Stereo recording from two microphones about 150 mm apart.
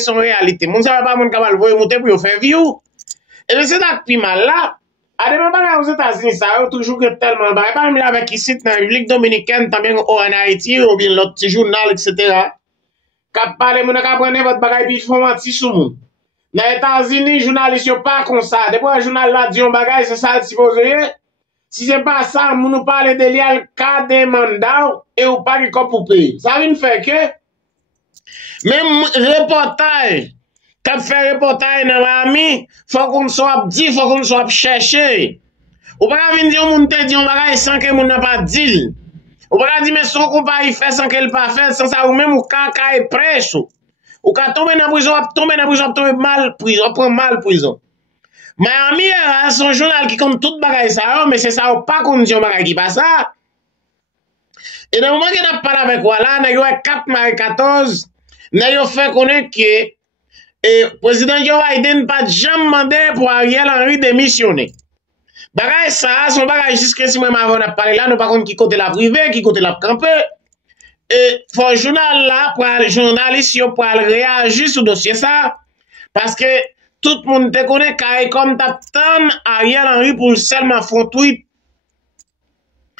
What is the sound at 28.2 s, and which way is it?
Speech, 60° right (ahead or behind).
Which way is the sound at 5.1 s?
35° right (ahead or behind).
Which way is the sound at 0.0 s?
45° right (ahead or behind).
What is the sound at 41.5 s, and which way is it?
Speech, 50° right (ahead or behind).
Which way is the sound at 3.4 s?
60° right (ahead or behind).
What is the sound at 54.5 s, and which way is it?
A man's voice, 55° right (ahead or behind).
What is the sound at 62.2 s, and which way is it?
Speech, 50° right (ahead or behind).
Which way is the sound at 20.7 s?
30° right (ahead or behind).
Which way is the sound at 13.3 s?
35° right (ahead or behind).